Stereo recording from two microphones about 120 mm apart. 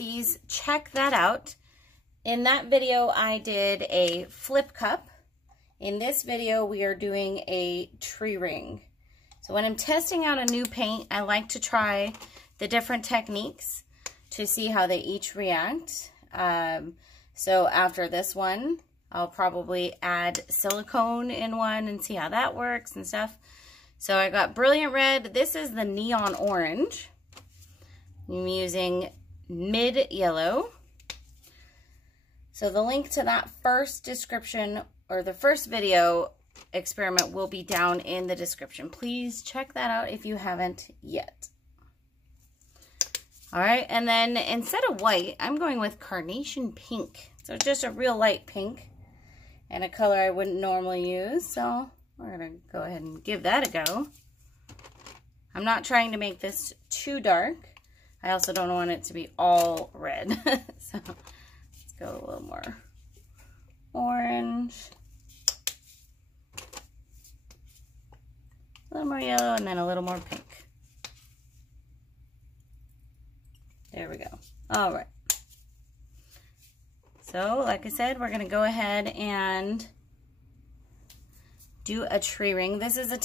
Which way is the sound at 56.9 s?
30° left (ahead or behind).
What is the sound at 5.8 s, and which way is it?
A woman's voice, 45° left (ahead or behind).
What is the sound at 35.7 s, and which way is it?
Speech, 15° left (ahead or behind).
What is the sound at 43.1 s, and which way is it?
A woman's voice, 10° left (ahead or behind).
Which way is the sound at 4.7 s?
25° left (ahead or behind).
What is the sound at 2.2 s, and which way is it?
A woman's voice, 35° right (ahead or behind).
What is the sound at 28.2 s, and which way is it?
Speech, 5° left (ahead or behind).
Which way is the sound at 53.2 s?
5° left (ahead or behind).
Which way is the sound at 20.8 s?
5° right (ahead or behind).